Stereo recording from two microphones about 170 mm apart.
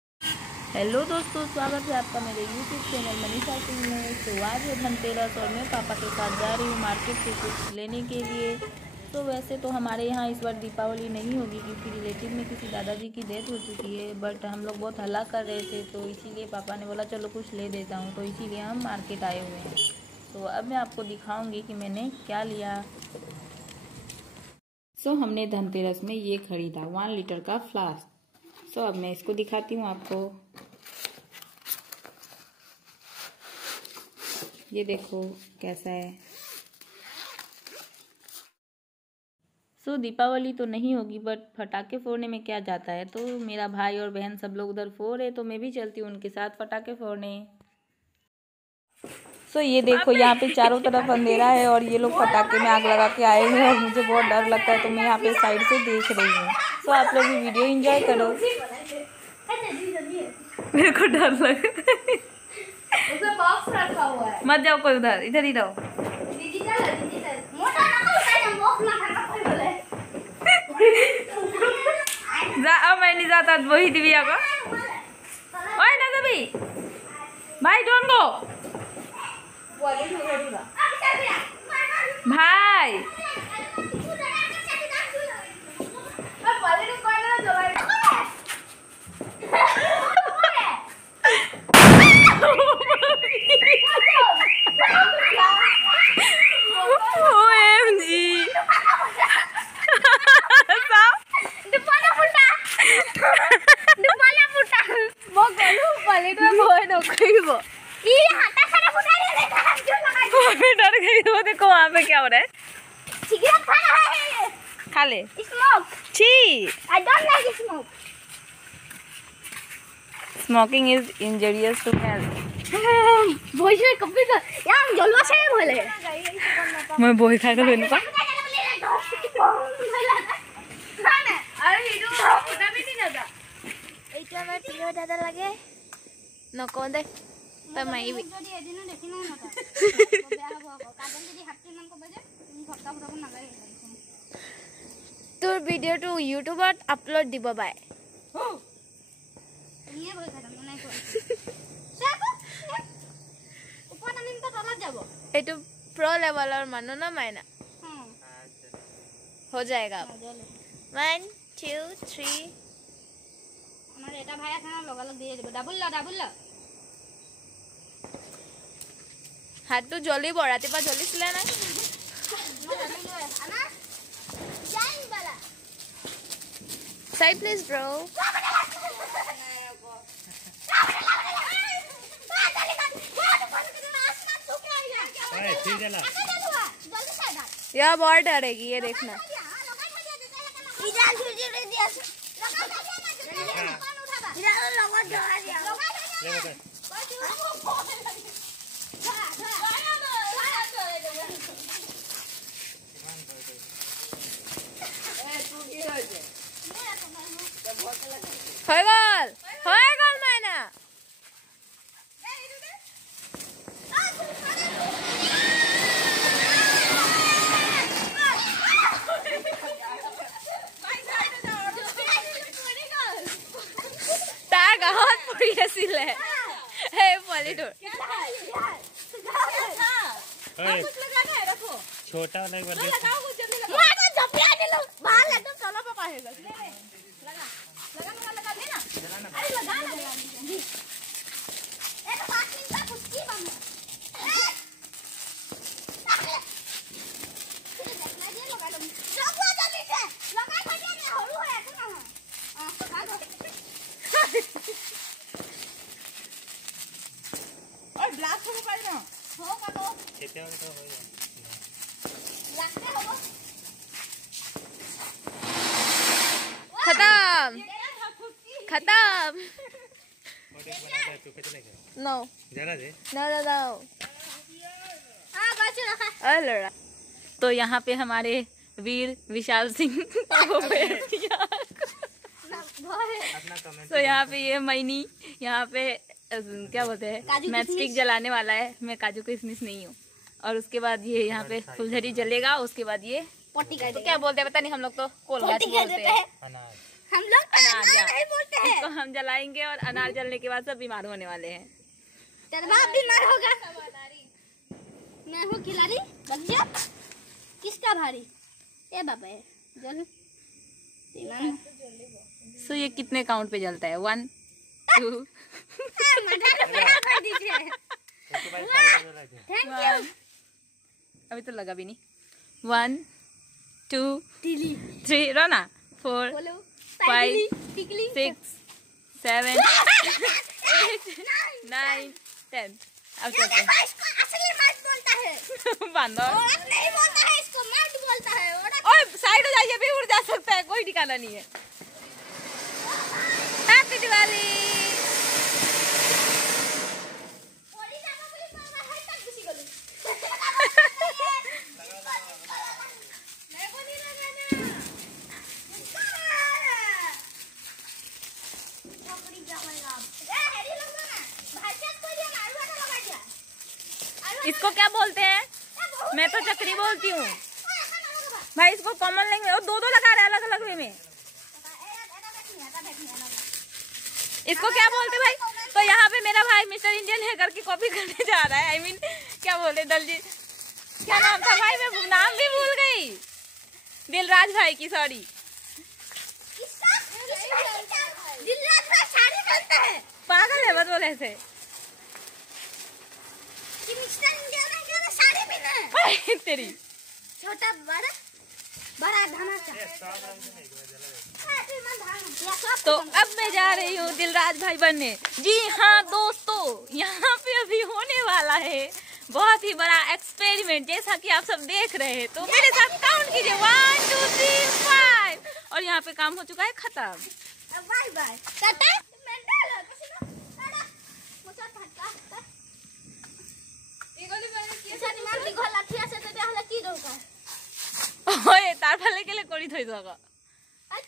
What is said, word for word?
Hello दोस्तों, स्वागत है आपका मेरे यूट्यूब चैनल मनीषा सिंह में। तो आज है धनतेरस और मैं पापा के साथ जा रही हूँ मार्केट से कुछ लेने के लिए। तो वैसे तो हमारे यहाँ इस बार दीपावली नहीं होगी क्योंकि रिलेटिव में किसी दादाजी की डेथ हो चुकी है, बट हम लोग बहुत हल्ला कर रहे थे तो इसीलिए पापा ने बोला चलो कुछ ले देता हूँ, तो इसीलिए हम मार्केट आए हुए हैं। तो अब मैं आपको दिखाऊँगी कि मैंने क्या लिया। सो हमने धनतेरस में ये खरीदा वन लीटर का फ्लास्क। सो अब मैं इसको दिखाती हूँ आपको। ये देखो कैसा है। सो दीपावली तो नहीं होगी बट पटाखे फोड़ने में क्या जाता है। तो मेरा भाई और बहन सब लोग उधर फोड़ रहे तो मैं भी चलती हूँ उनके साथ पटाखे फोड़ने। सो so, ये देखो यहाँ पे चारों तरफ अंधेरा है और ये लोग पटाखे में आग लगा के आए हैं और मुझे बहुत डर लगता है तो मैं यहाँ पे साइड से देख रही हूँ। सो so, आप लोग भी वीडियो एंजॉय करो। मेरे को डर लग रहा है। मत जाओ कोई उधर, इधर ही रहो। जा अब मैं नहीं जाता वही दिव्या को। ओए ना तभी भाई डोंट गो भाई। डर गई वो, देखो वहाँ पे क्या हो रहा है। सिगरेट खाना है, खा ले। स्मोक छी, I don't like smoke. Smoking is injurious to health. बोई से कभी तो यार जलवा से बोले मैं बोई खा के लेने का। अरे ये तो पता भी नहीं जाता। এইটা मैं तीनों दादा लगे न को दे त माइबी যদি এদিনও দেখি না নটা বেয়া হবো কারণ যদি হাতটি নাম কবে যে তুমি ফটা ফটা না লাগে তোর ভিডিওটো ইউটিউবত আপলোড দিব বাই নিয়ে বই খাম নাই কই সাকো উপর আনিন তো তলত যাব এটো প্ৰো লেভেলৰ মানুহ না মাইনা হুম हो जाएगा। वन टू थ्री আমার এটা ভাই আছে না লগালগ দিয়ে দেব। ডাবল লা ডাবল লা हाथ तो जल्दी बढ़ाते पा जल्दी से लेना साइड प्लीज ब्रो। यह बहुत डरेगी, ये देखना। होएगल होएगल मैना तार का हाथ पड़ी ऐसीले हे पॉलिटोर क्या था? कुछ लगाना है, रखो। छोटा वाला एक बार लगाओ जल्दी लगाओ मारो झपया नहीं लो बाहर ले तो चलो पापा है लगा लगा लगा लगा दे ना अरे लगा ना जल्दी ए तो पाँच मिनट का कुछ की बम ए देखना ये लगा लो लगवा जल्दी से लगा बढ़िया नहीं होलू है ऐसे ना हां पका दो और ब्लास्ट हो पाई ना होगा तो खेते वाले तो होगा लगते हो खत्म खत्म नो जरा दे ना ना ना हां बस रखा अरे तो यहाँ पे हमारे वीर विशाल सिंह तो यहाँ पे ये मैनी यहाँ पे क्या बोलते हैं मैचस्टिक जलाने वाला है। मैं काजू किशमिश नहीं हूँ। और उसके बाद ये यहाँ पे फुलझड़ी जलेगा। उसके बाद ये पोटी का तो क्या बोलते हैं पता नहीं, हम लोग तो कोलगाछ बोलते हैं, हम लोग अनार नहीं बोलते हैं। तो हम जलाएंगे और अनार जलने के बाद सब बीमार होने वाले हैं। तेरा बीमार होगा। मैं हूँ खिलाड़ी बच्चा किसका भारी ए बाबा जल। सो ये कितने काउंट पे जलता है? वन टू अभी तो लगा भी नहीं। वन टू थ्री रोना four five six seven eight nine ten. अब चलते हैं। असली मर्द बोलता है बांधो औरत नहीं बोलता है, इसको मर्द बोलता है। ओए साइड हो जाइए, भी उड़ जा सकता है, कोई ठिकाना नहीं है। हैप्पी दिवाली। इसको क्या बोलते हैं? मैं तो चक्री बोलती हूँ भाई। इसको कॉमन लैंग्वेज और दो दो लगा रहे अलग अलग वे में। इसको क्या बोलते भाई? तो यहाँ पे मेरा भाई मिस्टर इंडियन है करके कॉपी करने जा रहा है। आई I मीन mean, क्या बोलते दलजीत, क्या नाम था भाई? मैं नाम भी भूल गई। दिलराज भाई की सॉरी। दिलराज भाई साड़ी पहनता है, पागल है बस बोले ऐसे। तेरी छोटा बड़ा बड़ा धमाका। तो अब मैं जा रही हूँ दिलराज भाई बनने। जी हाँ दोस्तों, यहाँ पे अभी होने वाला है बहुत ही बड़ा एक्सपेरिमेंट, जैसा कि आप सब देख रहे हैं। तो मेरे साथ काउंट कीजिए, वन टू थ्री फाइव। और यहाँ पे काम हो चुका है खत्म। Bye bye. ओए तार फाले के लिए कोड़ी थई जागा।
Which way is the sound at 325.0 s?
5° left (ahead or behind).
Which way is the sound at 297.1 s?
50° left (ahead or behind).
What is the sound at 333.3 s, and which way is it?
A child's voice, 70° left (ahead or behind).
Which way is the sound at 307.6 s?
45° left (ahead or behind).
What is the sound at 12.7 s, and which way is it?
Speech, centre (ahead or behind).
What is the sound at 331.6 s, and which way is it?
Speech, centre (ahead or behind).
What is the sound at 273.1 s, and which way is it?
A woman's voice, 15° left (ahead or behind).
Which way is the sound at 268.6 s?
5° left (ahead or behind).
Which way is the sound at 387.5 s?
35° left (ahead or behind).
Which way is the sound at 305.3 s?
55° left (ahead or behind).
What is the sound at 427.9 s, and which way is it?
Dog, 15° right (ahead or behind).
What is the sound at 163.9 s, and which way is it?
Speech, centre (ahead or behind).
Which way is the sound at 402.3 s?
Centre (ahead or behind).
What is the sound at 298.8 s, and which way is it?
Speech, 5° left (ahead or behind).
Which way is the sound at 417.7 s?
65° right (ahead or behind).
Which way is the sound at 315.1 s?
5° left (ahead or behind).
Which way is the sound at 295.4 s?
40° left (ahead or behind).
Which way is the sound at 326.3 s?
60° left (ahead or behind).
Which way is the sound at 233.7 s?
5° left (ahead or behind).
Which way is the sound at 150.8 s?
10° left (ahead or behind).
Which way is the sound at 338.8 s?
Centre (ahead or behind).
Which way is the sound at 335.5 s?
5° left (ahead or behind).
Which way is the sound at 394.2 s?
60° left (ahead or behind).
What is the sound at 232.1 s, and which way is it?
Speech, 35° left (ahead or behind).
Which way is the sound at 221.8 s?
20° left (ahead or behind).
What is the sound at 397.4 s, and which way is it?
Speech, 65° left (ahead or behind).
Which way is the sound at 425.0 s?
10° left (ahead or behind).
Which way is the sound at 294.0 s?
Centre (ahead or behind).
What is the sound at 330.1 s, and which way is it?
Speech, 65° left (ahead or behind).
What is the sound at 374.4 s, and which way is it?
Speech, 5° left (ahead or behind).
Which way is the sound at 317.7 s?
Centre (ahead or behind).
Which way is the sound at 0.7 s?
Centre (ahead or behind).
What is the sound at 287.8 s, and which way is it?
Speech, 5° left (ahead or behind).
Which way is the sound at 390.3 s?
20° left (ahead or behind).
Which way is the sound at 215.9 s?
5° left (ahead or behind).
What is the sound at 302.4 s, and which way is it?
A child's voice, 55° left (ahead or behind).